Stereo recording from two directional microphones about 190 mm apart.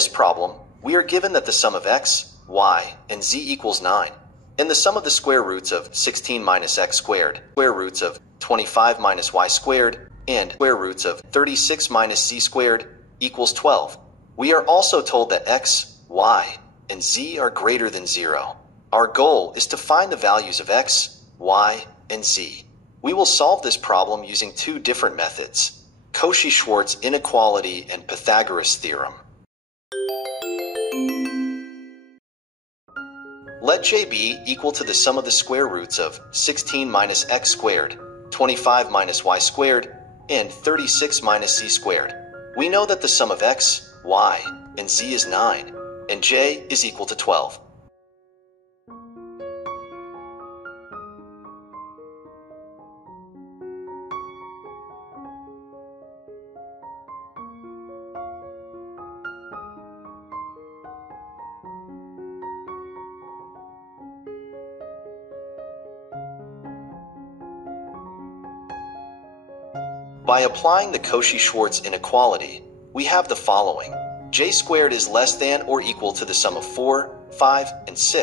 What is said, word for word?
this problem, we are given that the sum of x, y, and z equals nine, and the sum of the square roots of sixteen minus x squared, square roots of twenty-five minus y squared, and square roots of thirty-six minus z squared equals twelve. We are also told that x, y, and z are greater than zero. Our goal is to find the values of x, y, and z. We will solve this problem using two different methods: Cauchy-Schwarz inequality and Pythagoras theorem. Let J be equal to the sum of the square roots of sixteen minus x squared, twenty-five minus y squared, and thirty-six minus z squared. We know that the sum of x, y, and z is nine, and j is equal to twelve. By applying the Cauchy-Schwarz inequality, we have the following: j squared is less than or equal to the sum of four, five, and six.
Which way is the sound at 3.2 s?
15° left (ahead or behind).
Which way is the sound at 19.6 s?
20° left (ahead or behind).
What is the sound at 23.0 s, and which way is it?
Speech, 20° left (ahead or behind).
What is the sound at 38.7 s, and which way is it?
Speech, 25° left (ahead or behind).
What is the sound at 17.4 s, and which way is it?
Speech, 20° left (ahead or behind).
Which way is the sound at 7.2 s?
20° left (ahead or behind).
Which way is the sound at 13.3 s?
20° left (ahead or behind).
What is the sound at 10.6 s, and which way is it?
Speech, 20° left (ahead or behind).